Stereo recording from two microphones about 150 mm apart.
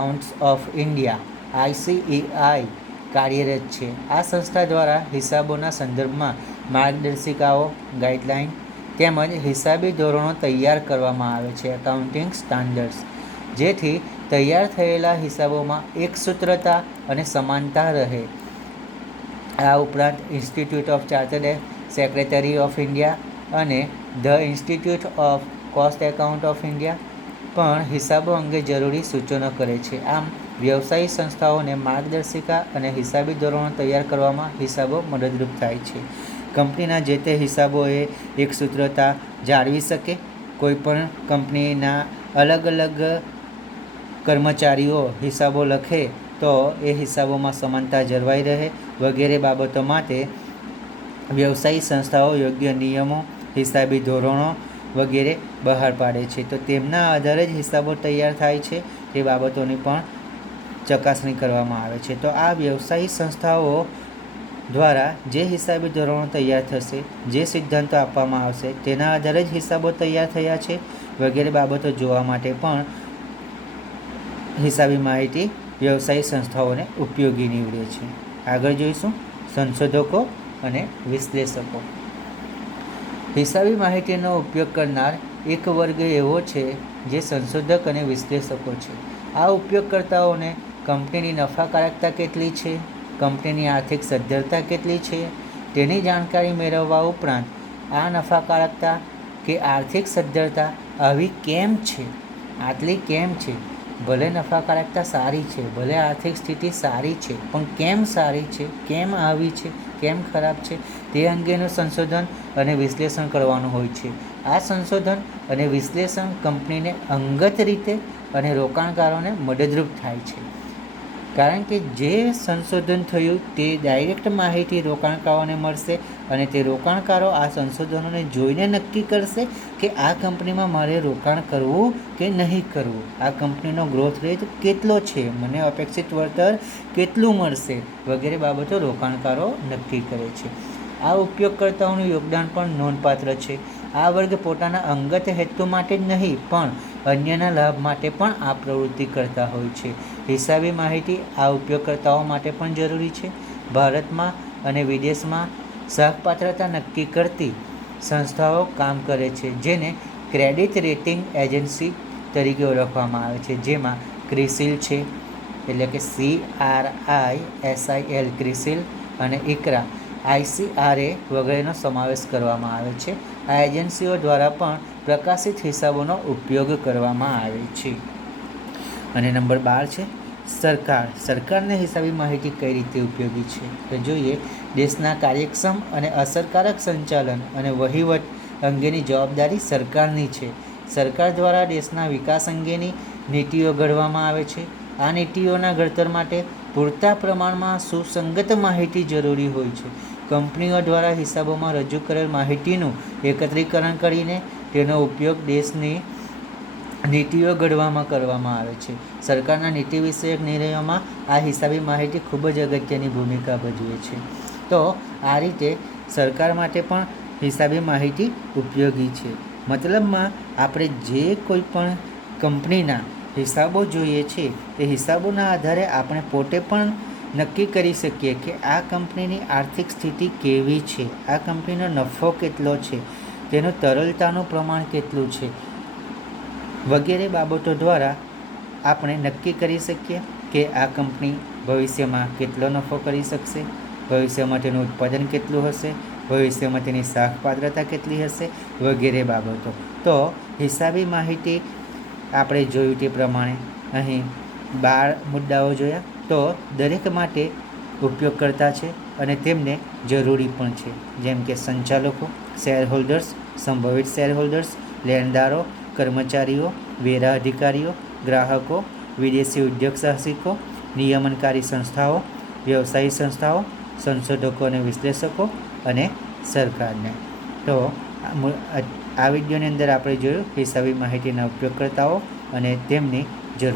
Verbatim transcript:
Accounts of India I C એ આઈ કાર્યરત છે. આ સંસ્થા દ્વારા હિસાબોના સંદર્ભમાં માર્ગદર્શિકાઓ, ગાઈડલાઇન તેમજ હિસાબી ધોરણો તૈયાર કરવામાં આવે છે, એકાઉન્ટિંગ સ્ટાન્ડર્ડ્સ, જેથી તૈયાર થયેલા હિસાબોમાં એકસૂત્રતા અને સમાનતા રહે. આ ઉપરાંત institute of chartered secretary of India અને the institute of cost account of India પણ હિસાબો અંગે જરૂરી સૂચનો કરે છે. આમ વ્યવસાયિક સંસ્થાઓને માર્ગદર્શિકા અને હિસાબી ધોરણો તૈયાર કરવામાં હિસાબો મદદરૂપ થાય છે. કંપનીના જે તે હિસાબોએ એકસૂત્રતા જાળવી શકે. કોઈપણ કંપનીના અલગ અલગ કર્મચારીઓ હિસાબો લખે તો એ હિસાબોમાં સમાનતા જળવાઈ રહે વગેરે બાબતો માટે વ્યવસાયિક સંસ્થાઓ યોગ્ય નિયમો, હિસાબી ધોરણો વગેરે બહાર પાડે છે. તો તેમના આધારે જ હિસાબો તૈયાર થાય છે. તે બાબતોની પણ ચકાસણી કરવામાં આવે છે. તો આ વ્યવસાયિક સંસ્થાઓ દ્વારા જે હિસાબી ધોરણો તૈયાર થશે, જે સિદ્ધાંતો આપવામાં આવશે તેના આધારે જ હિસાબો તૈયાર થયા છે વગેરે બાબતો જોવા માટે પણ હિસાબી માહિતી વ્યવસાયિક સંસ્થાઓને ઉપયોગી નીવડે છે. આગળ જોઈશું સંશોધકો અને વિશ્લેષકો. હિસાબી માહિતીનો ઉપયોગ કરનાર એક વર્ગ એવો છે જે સંશોધક અને વિશ્લેષકો છે. આ ઉપયોગકર્તાઓને કંપનીની નફાકારકતા કેટલી છે, કંપનીની આર્થિક સદ્ધરતા કેટલી છે તેની જાણકારી મેળવવા ઉપરાંત આ નફાકારકતા કે આર્થિક સદ્ધરતા આવી કેમ છે, આટલી કેમ છે, ભલે નફાકારકતા સારી છે, ભલે આર્થિક સ્થિતિ સારી છે, પણ કેમ સારી છે, કેમ આવી છે, કેમ ખરાબ છે, તે અંગેનું સંશોધન અને વિશ્લેષણ કરવાનું હોય છે. આ સંશોધન અને વિશ્લેષણ કંપનીને અંગત રીતે અને રોકાણકારોને મદદરૂપ થાય છે, કારણ કે જે સંશોધન થયું તે ડાયરેક્ટ માહિતી રોકાણકારોને મળશે અને તે રોકાણકારો આ સંશોધનોને જોઈને નક્કી કરશે કે આ કંપનીમાં મારે રોકાણ કરવું કે નહીં કરવું, આ કંપનીનો ગ્રોથ રેટ કેટલો છે, મને અપેક્ષિત વળતર કેટલું મળશે વગેરે બાબતો રોકાણકારો નક્કી કરે છે. આ ઉપયોગકર્તાઓનું યોગદાન પણ નોંધપાત્ર છે. આ વર્ગ પોતાના અંગત હેતુ માટે જ નહીં પણ અન્યના લાભ માટે પણ આ પ્રવૃત્તિ કરતા હોય છે. હિસાબી માહિતી આ ઉપયોગકર્તાઓ માટે પણ જરૂરી છે. ભારતમાં અને વિદેશમાં સહપાત્રતા નક્કી કરતી સંસ્થાઓ કામ કરે છે, જેને ક્રેડિટ રેટિંગ એજન્સી તરીકે ઓળખવામાં આવે છે, જેમાં ક્રિસિલ છે, એટલે કે C R I S I L CRISIL અને ઇકરા આઈ સી આર એ વગેરેનો સમાવેશ કરવામાં આવે છે. આ એજન્સીઓ દ્વારા પણ પ્રકાશિત હિસાબોનો ઉપયોગ કરવામાં આવે છે. અને નંબર બાર છે સરકાર. સરકારને હિસાબી માહિતી કઈ રીતે ઉપયોગી છે તો જોઈએ. દેશના કાર્યક્ષમ અને અસરકારક સંચાલન અને વહીવટ અંગેની જવાબદારી સરકારની છે. સરકાર દ્વારા દેશના વિકાસ અંગેની નીતિઓ ઘડવામાં આવે છે. આ નીતિઓના ઘડતર માટે પૂરતા પ્રમાણમાં સુસંગત માહિતી જરૂરી હોય છે. કંપનીઓ દ્વારા હિસાબોમાં રજૂ કરેલ માહિતીનું એકત્રીકરણ કરીને તેનો ઉપયોગ દેશની નીતિઓ ઘડવામાં કરવામાં આવે છે. સરકારના નીતિ વિષયક નિર્ણયોમાં આ હિસાબી માહિતી ખૂબ જ અગત્યની ભૂમિકા ભજવે છે. તો આ રીતે સરકાર માટે પણ હિસાબી માહિતી ઉપયોગી છે. મતલબમાં આપણે જે કોઈ પણ કંપનીના હિસાબો જોઈએ છે તે હિસાબોના આધારે આપણે પોતે પણ નક્કી કરી શકીએ કે આ કંપનીની આર્થિક સ્થિતિ કેવી છે, આ કંપનીનો નફો કેટલો છે, તેનું તરલતાનું પ્રમાણ કેટલું છે વગેરે બાબતો દ્વારા આપણે નક્કી કરી શકીએ કે આ કંપની ભવિષ્યમાં કેટલો નફો કરી શકશે, ભવિષ્યમાં તેનું ઉત્પાદન કેટલું હશે, ભવિષ્યમાં તેની શાખપાત્રતા કેટલી હશે વગેરે બાબતો. તો હિસાબી માહિતી આપણે જોયું તે પ્રમાણે અહીં બાર મુદ્દાઓ જોયા. તો દરેક માટે ઉપયોગકર્તા છે અને તેમને જરૂરી પણ છે, જેમ કે સંચાલકો, શેરહોલ્ડર્સ, સંભવિત શેરહોલ્ડર્સ, લેણદારો, કર્મચારીઓ, વેરા અધિકારીઓ, ગ્રાહકો, વિદેશી ઉદ્યોગ સાહસિકો, નિયમનકારી સંસ્થાઓ, વ્યવસાયિક સંસ્થાઓ, સંશોધકો અને વિશ્લેષકો અને સરકારને. તો આ વિડીયોની અંદર આપણે જોયું હિસાબી માહિતીના ઉપયોગકર્તાઓ અને તેમની જરૂર.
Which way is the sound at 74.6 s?
55° right (ahead or behind).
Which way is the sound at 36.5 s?
55° right (ahead or behind).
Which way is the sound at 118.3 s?
50° right (ahead or behind).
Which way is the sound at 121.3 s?
50° right (ahead or behind).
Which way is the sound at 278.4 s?
60° right (ahead or behind).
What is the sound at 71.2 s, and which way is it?
Speech, 55° right (ahead or behind).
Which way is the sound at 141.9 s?
45° right (ahead or behind).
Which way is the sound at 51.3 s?
55° right (ahead or behind).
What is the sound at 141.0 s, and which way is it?
Speech, 45° right (ahead or behind).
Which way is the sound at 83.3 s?
50° right (ahead or behind).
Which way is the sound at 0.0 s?
50° right (ahead or behind).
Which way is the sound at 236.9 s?
55° right (ahead or behind).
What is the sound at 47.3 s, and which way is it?
Speech, 55° right (ahead or behind).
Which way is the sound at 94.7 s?
50° right (ahead or behind).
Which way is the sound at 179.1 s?
60° right (ahead or behind).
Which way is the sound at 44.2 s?
55° right (ahead or behind).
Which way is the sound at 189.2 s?
55° right (ahead or behind).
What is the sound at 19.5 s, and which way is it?
Speech, 50° right (ahead or behind).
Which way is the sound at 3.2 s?
50° right (ahead or behind).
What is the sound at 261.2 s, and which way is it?
Speech, 55° right (ahead or behind).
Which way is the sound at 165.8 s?
50° right (ahead or behind).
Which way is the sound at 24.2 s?
50° right (ahead or behind).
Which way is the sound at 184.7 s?
55° right (ahead or behind).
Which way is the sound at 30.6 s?
45° right (ahead or behind).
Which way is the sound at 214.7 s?
55° right (ahead or behind).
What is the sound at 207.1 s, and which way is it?
Speech, 55° right (ahead or behind).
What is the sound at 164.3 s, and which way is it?
Speech, 45° right (ahead or behind).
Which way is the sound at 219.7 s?
65° right (ahead or behind).